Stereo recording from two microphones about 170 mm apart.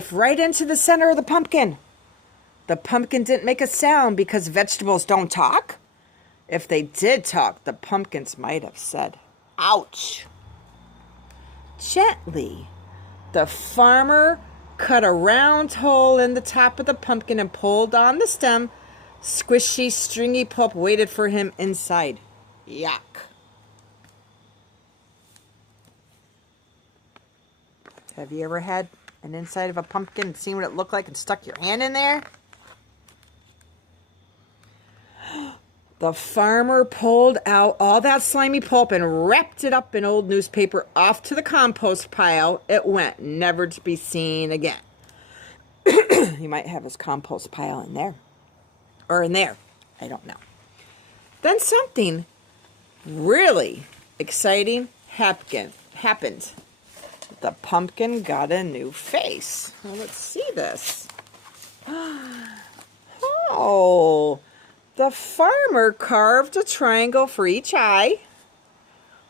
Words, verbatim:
right into the center of the pumpkin. The pumpkin didn't make a sound because vegetables don't talk. If they did talk, the pumpkins might have said, ouch. Gently, the farmer cut a round hole in the top of the pumpkin and pulled on the stem. Squishy, stringy pulp waited for him inside. Yuck. Have you ever had an inside of a pumpkin and seen what it looked like and stuck your hand in there? The farmer pulled out all that slimy pulp and wrapped it up in old newspaper. Off to the compost pile it went, never to be seen again. He might have his compost pile in there. Or in there. I don't know. Then something really exciting happened. happened. The pumpkin got a new face. Well, let's see this. Oh, the farmer carved a triangle for each eye.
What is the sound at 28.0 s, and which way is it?
Speech, 15° left (ahead or behind).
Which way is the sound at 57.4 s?
35° left (ahead or behind).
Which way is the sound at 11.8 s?
45° left (ahead or behind).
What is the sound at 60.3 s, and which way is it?
Speech, 40° left (ahead or behind).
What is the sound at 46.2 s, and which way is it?
Speech, 40° left (ahead or behind).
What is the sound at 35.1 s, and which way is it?
Gasp, 35° left (ahead or behind).